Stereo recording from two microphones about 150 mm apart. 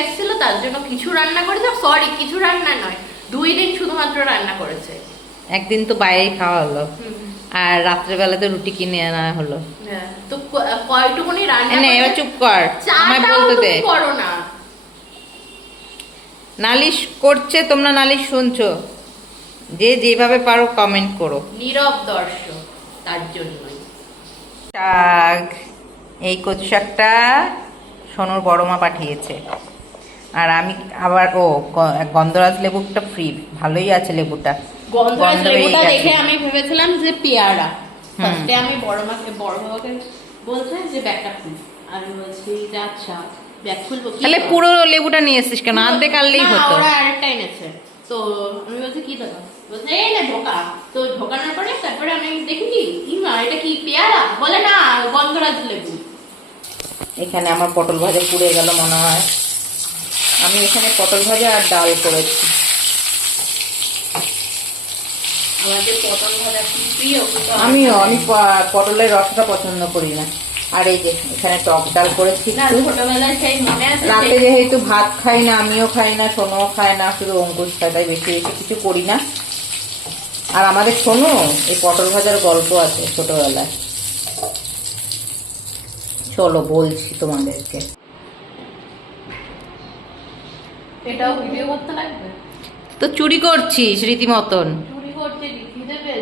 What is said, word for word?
এসেছিল তার জন্য কিছু রান্না করেছে, সরি কিছু রান্না নয়, দুই দিন শুধুমাত্র রান্না করেছে, একদিন তো বাইরে খাওয়া হলো আর রাত্রেবেলাতে রুটি কিনে আনা হলো। হ্যাঁ তো কয়টুকুনি রান্না না, এবার চুপ কর, আমায় বলতে দে, করো না। নালিশ করছে, তোমরা নালিশ শুনছো, যে যেভাবে পারো কমেন্ট করো, নীরব দর্শক, তার জন্যই। শাক, এই কচু শাকটা সোনুর বড় মা পাঠিয়েছে, আর আমি আবার ও গন্ধরাজ লেবুটা ফ্রি, ভালোই আছে লেবুটা। গন্ধরাজ লেবুটা দেখে আমি ভেবেছিলাম যে পেয়ারা, ফার্স্টে আমি বড় মাকে বড় বাবাকে বলতে যে ব্যাগটা খুল, আমি বলছি যে আচ্ছা ব্যাগ খুলবো, তাহলে পুরো লেবুটা নিয়ে এসেছিস কেন? অর্ধেক আনলেই হতো। ওরা আরেকটা এনেছে, তো আমি বলছি কি দাদা, বলছে এই না ঢোকা, তো ঢোকানোর পরে তারপরে আমি দেখি কি মা এটা কি পেয়ারা, বলে না গন্ধরাজ লেবু। এখানে আমার পটল ভাজা পুড়ে গেল মনে হয়, আমি এখানে পটল ভাজা আর ডাল করেছি। আমাদের পটল ভাজা কি প্রিয়, আমিও আমি পটলের রসটা পছন্দ করি না। আর এই যে এখানে টক ডাল করেছি, ছোটবেলায় সেই মনে আছে, রাতে যেহেতু ভাত খাই না, আমিও খাই না, সোনুও খায় না, শুধু অঙ্কুশ খায়, তাই বেশি বেশি কিছু করি না। আর আমাদের সোনু এই পটল ভাজার গল্প আছে ছোটবেলায়, চলো বলছি তোমাদেরকে। এটাও ভিডিও করতে লাগবে তো, চুরি করছিস রীতিমতন।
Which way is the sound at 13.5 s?
5° left (ahead or behind).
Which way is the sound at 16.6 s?
5° left (ahead or behind).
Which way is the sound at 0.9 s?
20° left (ahead or behind).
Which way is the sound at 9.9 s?
20° left (ahead or behind).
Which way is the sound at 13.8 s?
20° left (ahead or behind).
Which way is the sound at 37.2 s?
25° left (ahead or behind).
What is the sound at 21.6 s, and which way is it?
A woman's voice, 30° left (ahead or behind).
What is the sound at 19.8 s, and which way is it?
A woman's voice, 5° left (ahead or behind).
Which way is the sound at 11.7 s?
5° left (ahead or behind).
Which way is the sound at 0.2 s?
25° left (ahead or behind).